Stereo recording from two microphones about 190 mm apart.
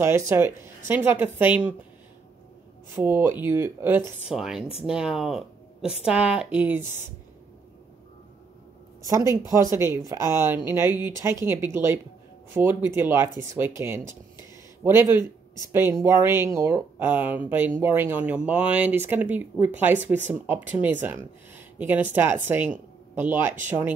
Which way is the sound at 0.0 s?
15° right (ahead or behind).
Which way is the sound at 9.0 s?
15° right (ahead or behind).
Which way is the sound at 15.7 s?
15° right (ahead or behind).